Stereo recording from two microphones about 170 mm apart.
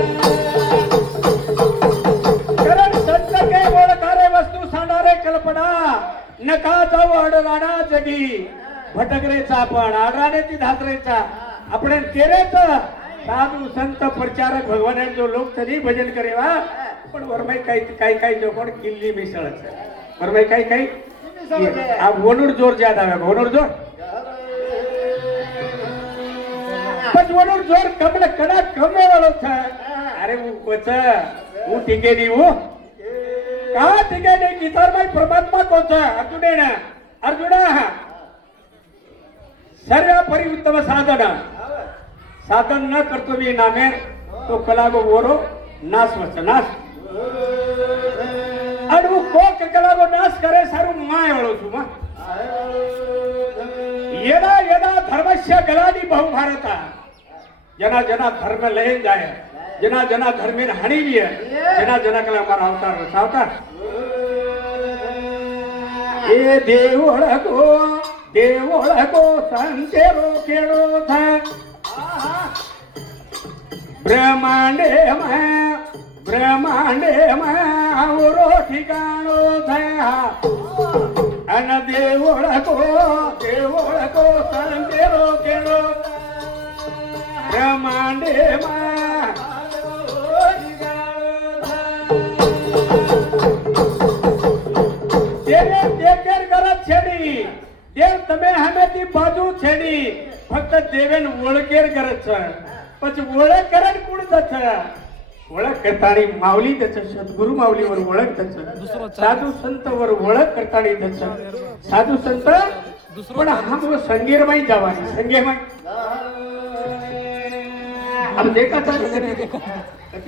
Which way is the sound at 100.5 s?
40° left (ahead or behind).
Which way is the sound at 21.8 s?
40° left (ahead or behind).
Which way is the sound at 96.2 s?
40° left (ahead or behind).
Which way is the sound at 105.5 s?
35° left (ahead or behind).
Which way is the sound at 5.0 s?
35° left (ahead or behind).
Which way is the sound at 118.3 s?
30° left (ahead or behind).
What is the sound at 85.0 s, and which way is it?
Music, 35° left (ahead or behind).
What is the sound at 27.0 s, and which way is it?
A man's voice, 40° left (ahead or behind).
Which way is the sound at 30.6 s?
40° left (ahead or behind).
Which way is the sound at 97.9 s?
40° left (ahead or behind).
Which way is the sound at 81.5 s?
40° left (ahead or behind).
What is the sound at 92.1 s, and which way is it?
Music, 35° left (ahead or behind).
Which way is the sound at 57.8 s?
40° left (ahead or behind).